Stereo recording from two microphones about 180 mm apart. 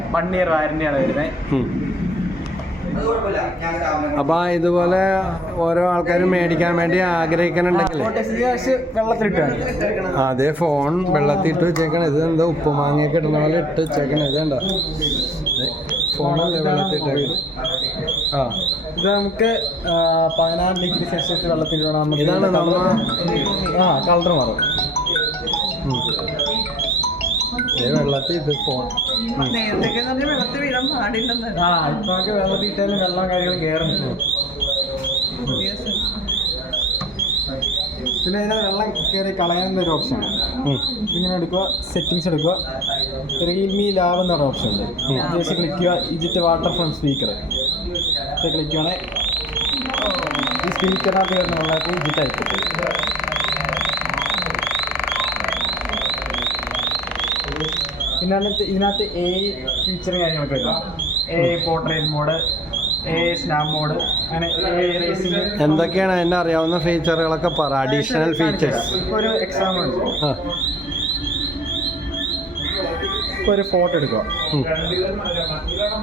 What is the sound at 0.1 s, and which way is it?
Speech, centre (ahead or behind).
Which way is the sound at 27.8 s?
10° right (ahead or behind).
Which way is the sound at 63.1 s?
10° left (ahead or behind).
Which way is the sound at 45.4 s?
35° left (ahead or behind).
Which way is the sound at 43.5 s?
40° left (ahead or behind).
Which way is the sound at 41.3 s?
30° left (ahead or behind).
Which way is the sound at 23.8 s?
55° left (ahead or behind).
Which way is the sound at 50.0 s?
5° right (ahead or behind).